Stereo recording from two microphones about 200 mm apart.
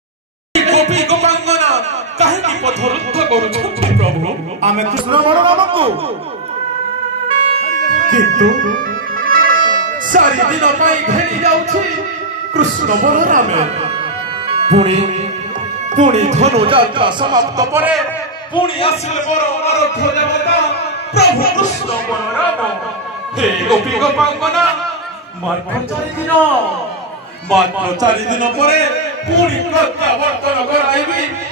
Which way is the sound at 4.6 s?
35° right (ahead or behind).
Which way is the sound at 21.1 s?
50° left (ahead or behind).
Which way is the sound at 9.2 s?
45° right (ahead or behind).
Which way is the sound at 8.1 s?
40° right (ahead or behind).